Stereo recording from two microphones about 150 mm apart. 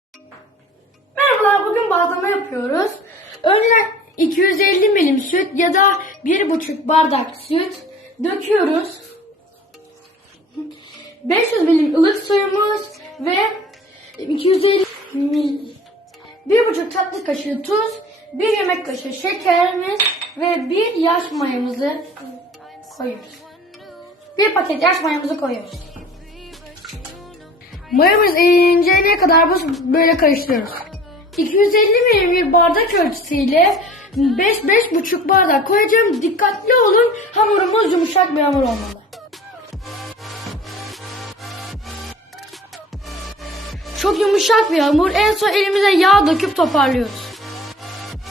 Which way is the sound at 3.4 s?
45° left (ahead or behind).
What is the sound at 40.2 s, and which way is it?
Music, centre (ahead or behind).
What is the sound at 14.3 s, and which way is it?
A child's voice, 40° left (ahead or behind).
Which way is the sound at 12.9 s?
Centre (ahead or behind).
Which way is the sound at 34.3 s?
65° left (ahead or behind).